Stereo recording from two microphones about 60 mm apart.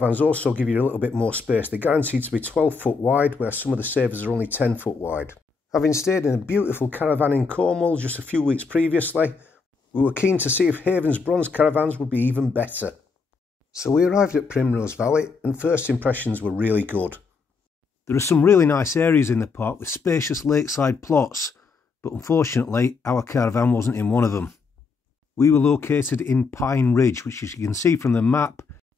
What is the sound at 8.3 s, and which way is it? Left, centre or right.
Speech, centre.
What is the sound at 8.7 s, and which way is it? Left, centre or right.
Speech, left.